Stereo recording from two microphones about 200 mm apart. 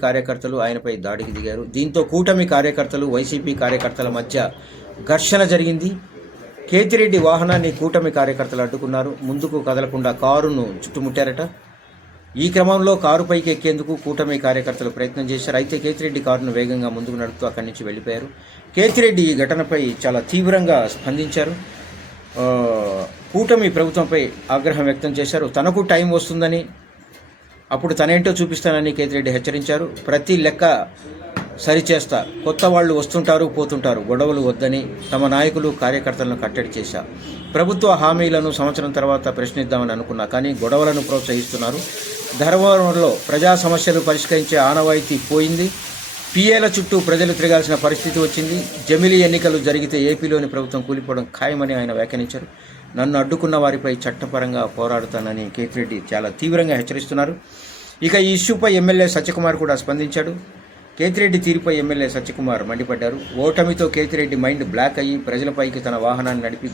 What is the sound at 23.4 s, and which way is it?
A man's voice, 25° right (ahead or behind).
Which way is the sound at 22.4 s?
25° right (ahead or behind).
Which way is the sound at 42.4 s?
25° right (ahead or behind).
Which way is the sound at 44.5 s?
20° right (ahead or behind).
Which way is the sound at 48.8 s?
25° right (ahead or behind).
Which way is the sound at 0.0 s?
25° right (ahead or behind).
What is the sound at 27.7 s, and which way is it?
A man's voice, 25° right (ahead or behind).